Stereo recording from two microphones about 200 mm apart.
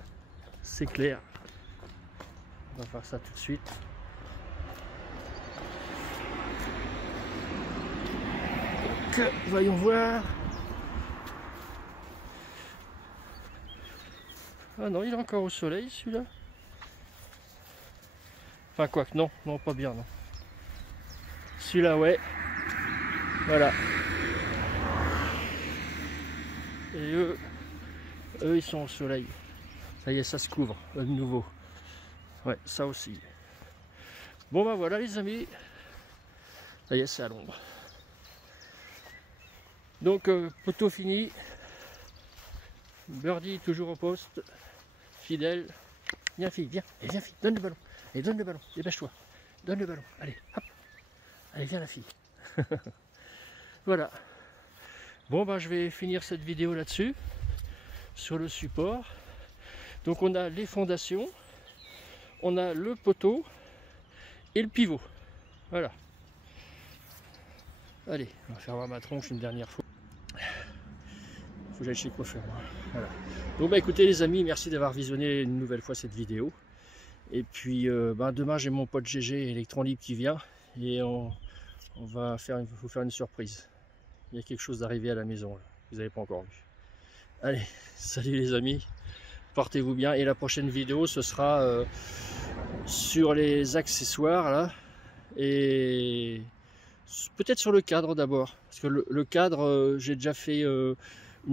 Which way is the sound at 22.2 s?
50° right (ahead or behind).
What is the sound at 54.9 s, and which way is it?
Speech, 10° left (ahead or behind).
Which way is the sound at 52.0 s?
15° left (ahead or behind).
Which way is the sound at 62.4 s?
5° left (ahead or behind).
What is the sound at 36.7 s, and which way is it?
Speech, 15° right (ahead or behind).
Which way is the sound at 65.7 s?
5° left (ahead or behind).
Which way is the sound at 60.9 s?
5° left (ahead or behind).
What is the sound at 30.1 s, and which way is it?
Speech, 20° left (ahead or behind).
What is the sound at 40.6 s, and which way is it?
Speech, 15° right (ahead or behind).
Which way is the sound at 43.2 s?
5° right (ahead or behind).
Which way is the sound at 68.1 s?
Centre (ahead or behind).